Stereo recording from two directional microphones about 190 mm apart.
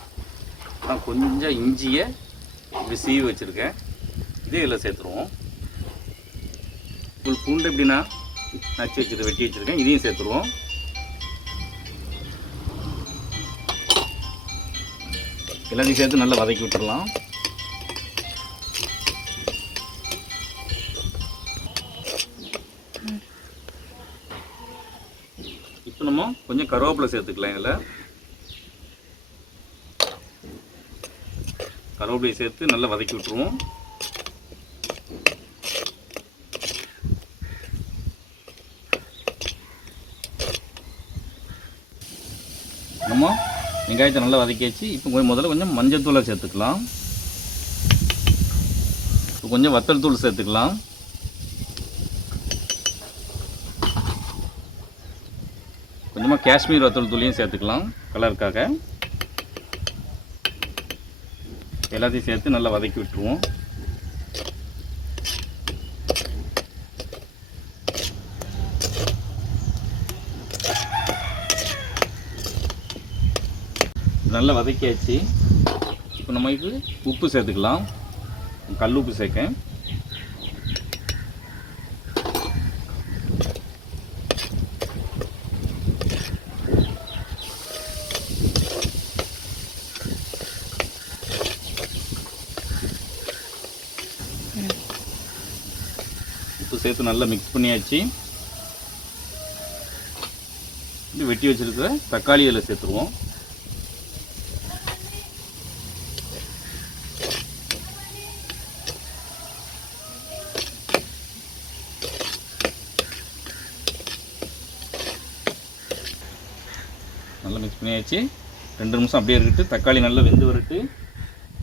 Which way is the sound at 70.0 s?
Centre (ahead or behind).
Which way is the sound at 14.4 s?
45° right (ahead or behind).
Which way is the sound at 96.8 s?
20° left (ahead or behind).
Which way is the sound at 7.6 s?
20° right (ahead or behind).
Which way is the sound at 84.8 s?
Centre (ahead or behind).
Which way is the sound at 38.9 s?
Centre (ahead or behind).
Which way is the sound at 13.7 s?
25° right (ahead or behind).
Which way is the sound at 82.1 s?
20° left (ahead or behind).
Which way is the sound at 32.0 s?
10° right (ahead or behind).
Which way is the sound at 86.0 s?
Centre (ahead or behind).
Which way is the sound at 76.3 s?
15° left (ahead or behind).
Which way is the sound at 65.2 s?
Centre (ahead or behind).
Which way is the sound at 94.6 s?
5° right (ahead or behind).